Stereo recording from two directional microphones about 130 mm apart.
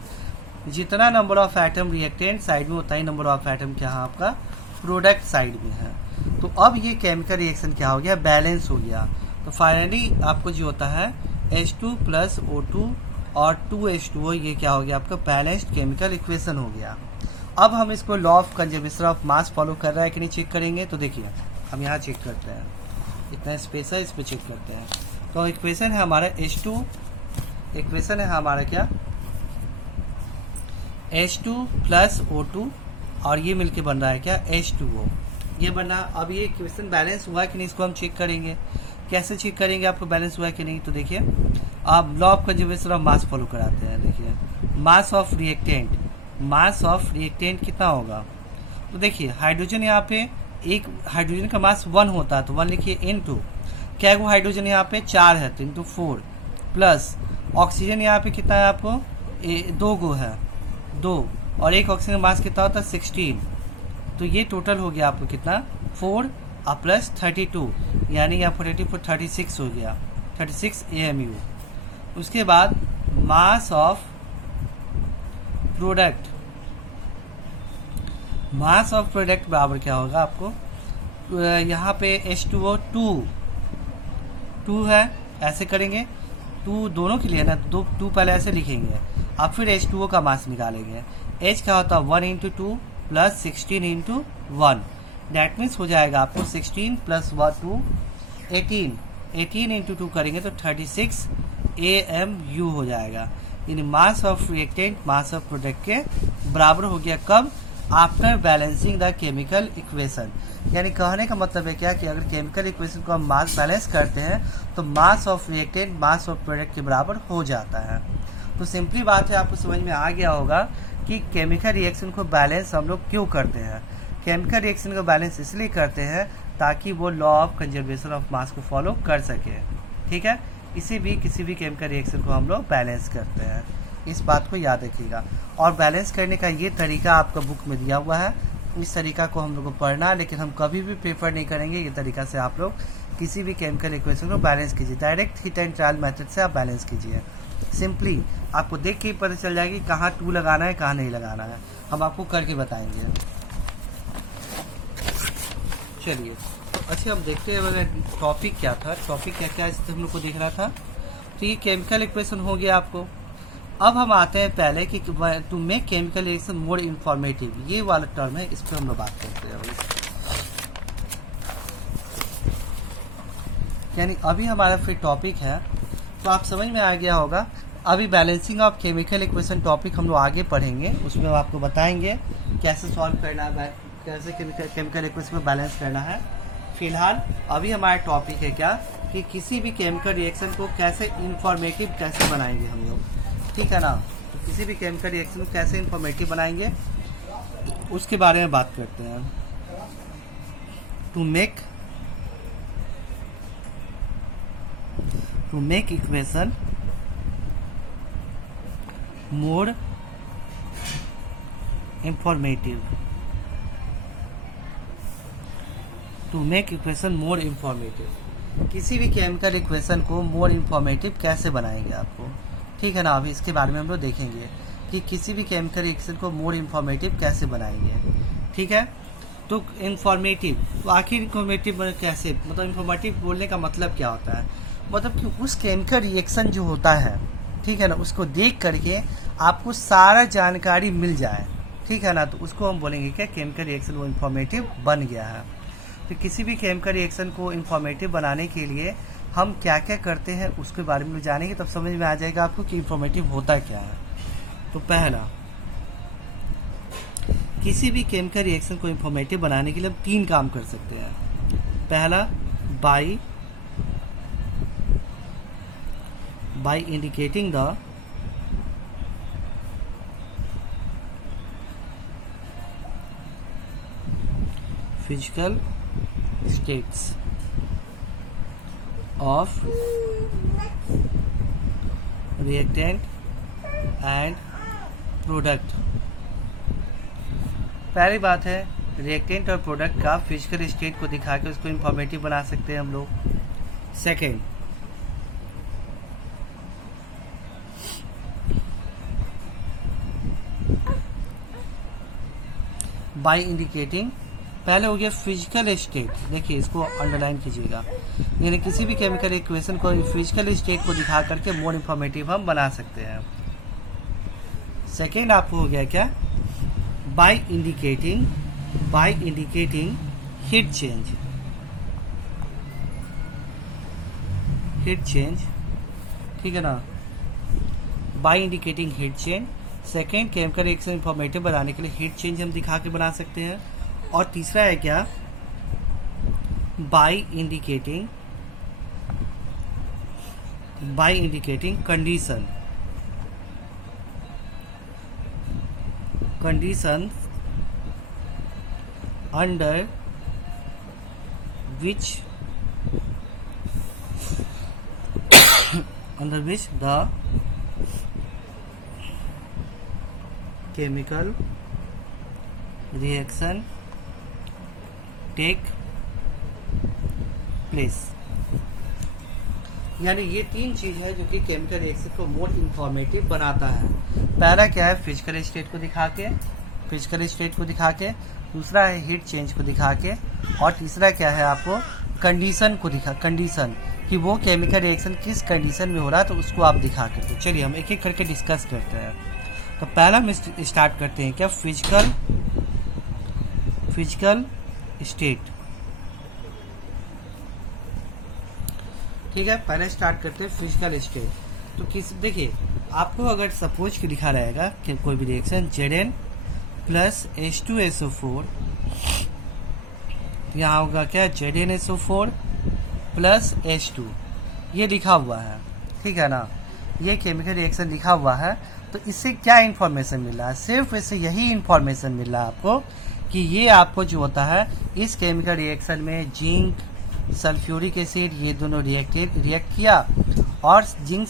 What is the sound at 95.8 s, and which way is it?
Speech, 50° right (ahead or behind).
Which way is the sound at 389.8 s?
55° right (ahead or behind).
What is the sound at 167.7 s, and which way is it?
Speech, 35° right (ahead or behind).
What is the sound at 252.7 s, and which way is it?
Speech, 45° right (ahead or behind).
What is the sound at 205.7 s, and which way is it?
Speech, 90° right.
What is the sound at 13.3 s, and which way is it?
Speech, 45° right (ahead or behind).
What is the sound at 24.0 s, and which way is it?
Speech, 45° right (ahead or behind).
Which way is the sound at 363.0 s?
75° right (ahead or behind).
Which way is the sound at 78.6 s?
55° right (ahead or behind).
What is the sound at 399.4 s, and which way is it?
Speech, 35° right (ahead or behind).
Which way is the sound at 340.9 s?
65° right (ahead or behind).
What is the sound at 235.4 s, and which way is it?
A woman's voice, 30° right (ahead or behind).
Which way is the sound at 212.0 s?
90° right.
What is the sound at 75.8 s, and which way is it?
A man's voice, 50° right (ahead or behind).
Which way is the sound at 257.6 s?
65° right (ahead or behind).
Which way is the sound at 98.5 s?
30° right (ahead or behind).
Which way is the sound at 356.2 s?
90° right.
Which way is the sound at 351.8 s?
55° right (ahead or behind).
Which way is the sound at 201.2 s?
90° right.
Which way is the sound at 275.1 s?
55° right (ahead or behind).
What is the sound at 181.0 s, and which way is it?
Speech, 55° right (ahead or behind).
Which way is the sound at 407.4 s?
70° right (ahead or behind).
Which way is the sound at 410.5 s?
60° right (ahead or behind).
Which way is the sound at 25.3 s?
60° right (ahead or behind).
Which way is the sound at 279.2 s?
50° right (ahead or behind).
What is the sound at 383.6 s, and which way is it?
Speech, 35° right (ahead or behind).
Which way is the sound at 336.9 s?
60° right (ahead or behind).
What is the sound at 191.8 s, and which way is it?
Speech, 40° right (ahead or behind).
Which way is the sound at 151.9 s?
40° right (ahead or behind).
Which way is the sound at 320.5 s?
60° right (ahead or behind).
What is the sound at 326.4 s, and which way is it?
Speech, 45° right (ahead or behind).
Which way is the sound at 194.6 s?
20° right (ahead or behind).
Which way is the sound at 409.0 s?
70° right (ahead or behind).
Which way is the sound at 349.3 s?
60° right (ahead or behind).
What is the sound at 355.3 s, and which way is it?
Cough, 50° right (ahead or behind).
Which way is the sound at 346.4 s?
65° right (ahead or behind).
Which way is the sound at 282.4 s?
60° right (ahead or behind).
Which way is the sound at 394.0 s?
55° right (ahead or behind).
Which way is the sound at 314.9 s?
40° right (ahead or behind).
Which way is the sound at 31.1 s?
45° right (ahead or behind).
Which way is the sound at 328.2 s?
50° right (ahead or behind).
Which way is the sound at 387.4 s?
55° right (ahead or behind).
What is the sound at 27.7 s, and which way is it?
Speech, 30° right (ahead or behind).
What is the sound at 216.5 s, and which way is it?
Speech, 75° right (ahead or behind).